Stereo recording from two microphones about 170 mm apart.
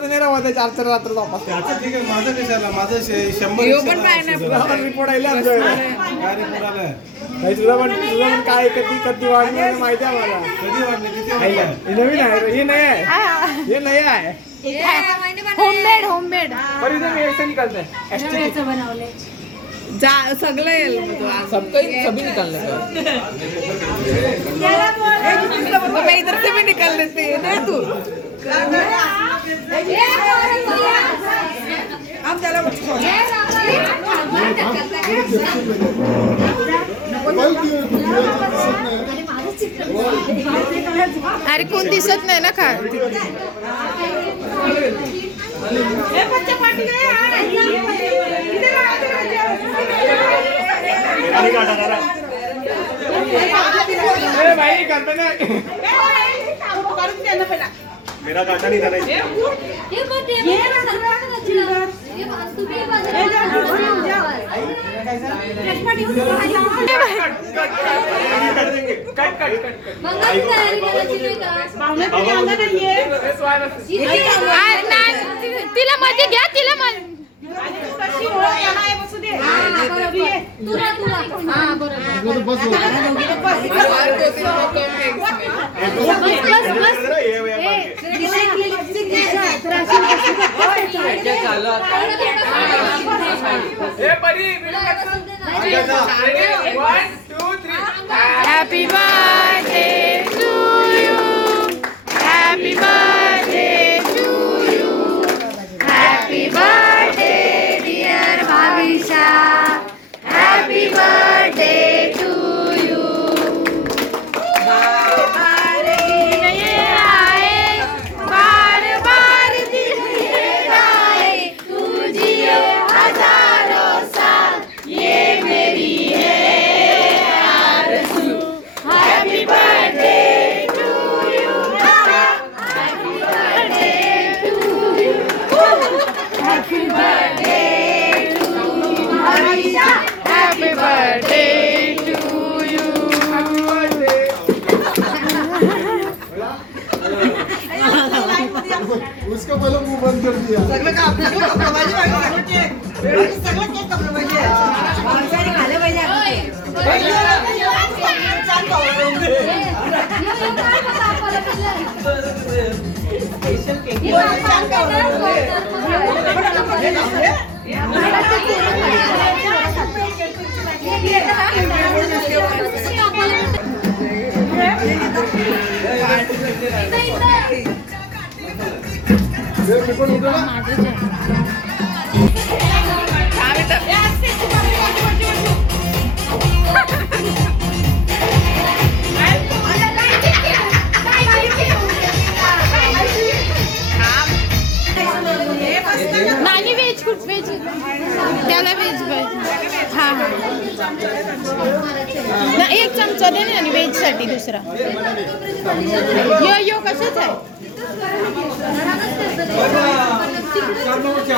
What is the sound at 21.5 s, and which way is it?
A woman's voice, 30° left (ahead or behind).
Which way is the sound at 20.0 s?
90° right.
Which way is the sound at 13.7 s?
40° left (ahead or behind).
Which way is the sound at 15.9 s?
15° right (ahead or behind).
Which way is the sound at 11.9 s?
50° left (ahead or behind).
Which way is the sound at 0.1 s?
35° left (ahead or behind).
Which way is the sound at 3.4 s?
60° right (ahead or behind).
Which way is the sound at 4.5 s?
40° left (ahead or behind).